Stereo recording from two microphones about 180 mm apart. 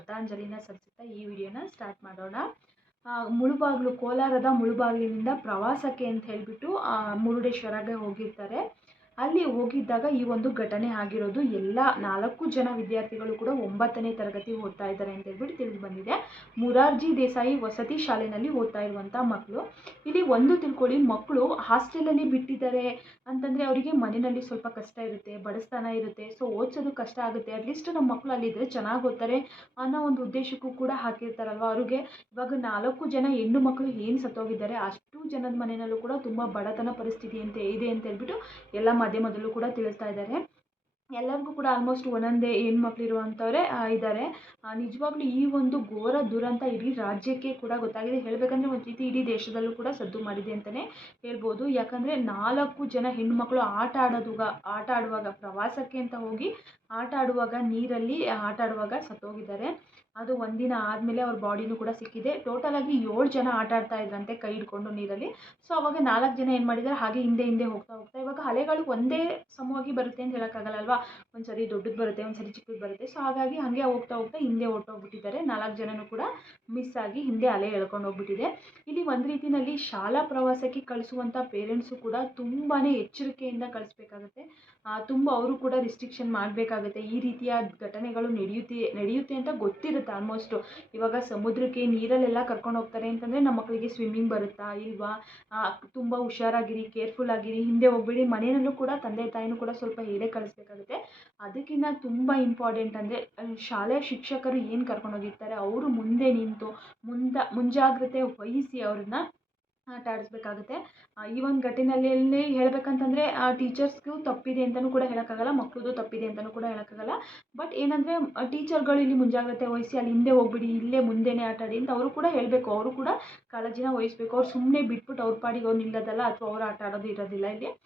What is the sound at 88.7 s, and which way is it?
A woman's voice, 5° left (ahead or behind).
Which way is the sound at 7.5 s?
5° left (ahead or behind).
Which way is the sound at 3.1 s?
10° left (ahead or behind).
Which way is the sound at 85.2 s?
5° left (ahead or behind).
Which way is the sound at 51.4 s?
10° left (ahead or behind).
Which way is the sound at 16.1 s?
5° left (ahead or behind).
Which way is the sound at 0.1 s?
5° left (ahead or behind).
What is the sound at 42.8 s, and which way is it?
A woman's voice, 5° left (ahead or behind).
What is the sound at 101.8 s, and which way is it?
Speech, 5° left (ahead or behind).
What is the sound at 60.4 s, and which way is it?
A woman's voice, 5° left (ahead or behind).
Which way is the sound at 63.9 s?
5° left (ahead or behind).